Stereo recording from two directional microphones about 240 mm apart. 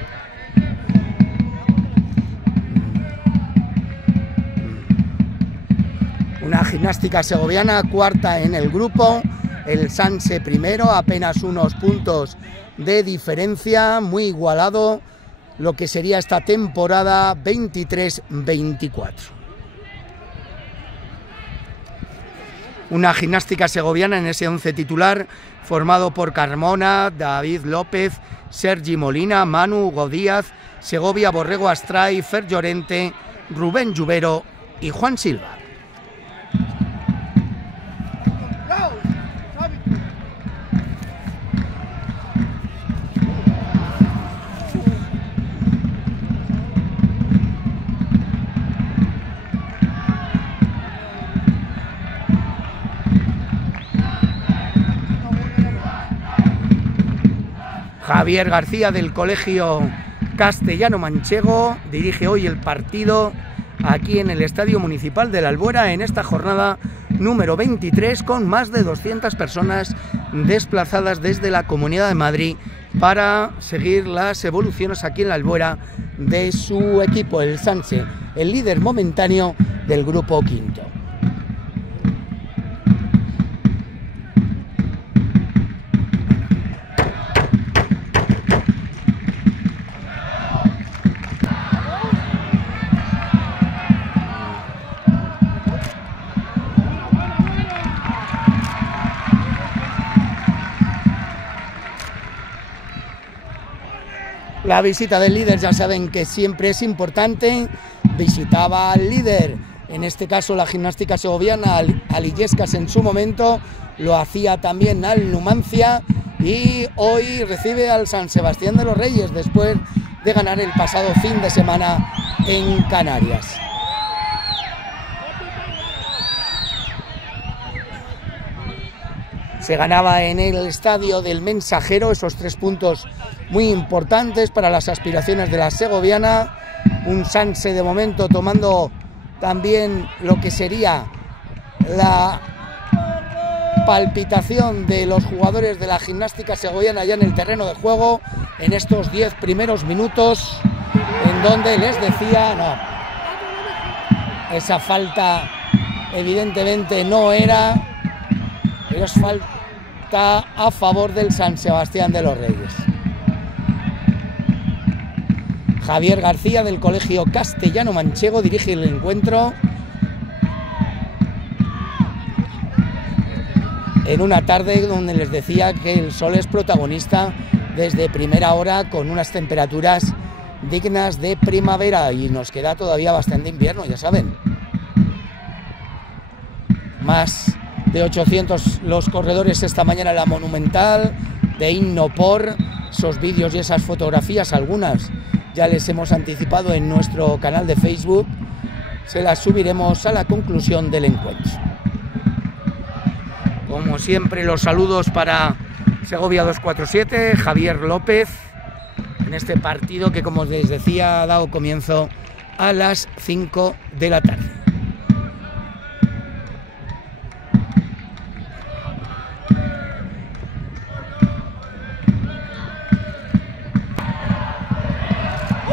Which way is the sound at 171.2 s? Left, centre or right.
Right.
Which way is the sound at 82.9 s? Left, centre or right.
Right.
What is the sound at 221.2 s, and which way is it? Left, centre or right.
Basketball bounce, right.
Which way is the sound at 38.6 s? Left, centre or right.
Left.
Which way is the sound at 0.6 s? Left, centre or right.
Right.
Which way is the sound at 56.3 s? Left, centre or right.
Right.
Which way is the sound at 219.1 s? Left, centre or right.
Right.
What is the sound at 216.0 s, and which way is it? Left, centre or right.
Music, right.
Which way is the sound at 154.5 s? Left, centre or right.
Left.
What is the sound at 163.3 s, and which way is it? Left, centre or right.
Run, right.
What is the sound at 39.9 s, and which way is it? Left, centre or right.
Basketball bounce, right.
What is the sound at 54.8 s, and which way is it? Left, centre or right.
Basketball bounce, right.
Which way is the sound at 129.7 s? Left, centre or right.
Centre.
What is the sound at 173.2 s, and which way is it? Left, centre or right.
Run, right.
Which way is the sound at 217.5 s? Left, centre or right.
Right.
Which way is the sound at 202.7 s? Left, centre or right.
Right.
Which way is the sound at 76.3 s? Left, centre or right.
Centre.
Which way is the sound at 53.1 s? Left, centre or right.
Right.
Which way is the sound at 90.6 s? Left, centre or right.
Right.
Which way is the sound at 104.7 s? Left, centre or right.
Centre.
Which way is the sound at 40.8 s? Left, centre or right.
Right.